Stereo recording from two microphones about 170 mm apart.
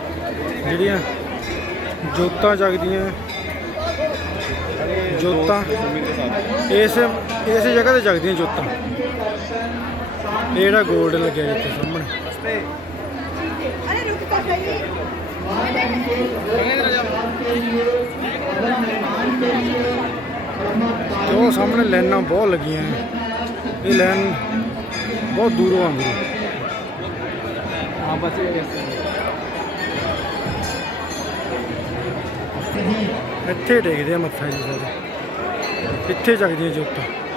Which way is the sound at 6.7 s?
Centre (ahead or behind).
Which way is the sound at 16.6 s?
30° left (ahead or behind).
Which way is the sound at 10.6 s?
Centre (ahead or behind).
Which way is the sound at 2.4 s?
5° right (ahead or behind).